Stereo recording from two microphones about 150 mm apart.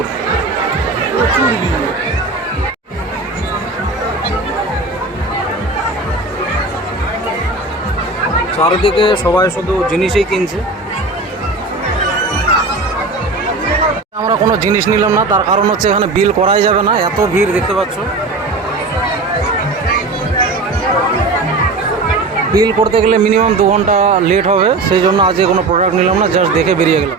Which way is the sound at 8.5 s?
40° left (ahead or behind).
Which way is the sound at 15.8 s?
50° right (ahead or behind).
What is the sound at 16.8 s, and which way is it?
Speech, 25° right (ahead or behind).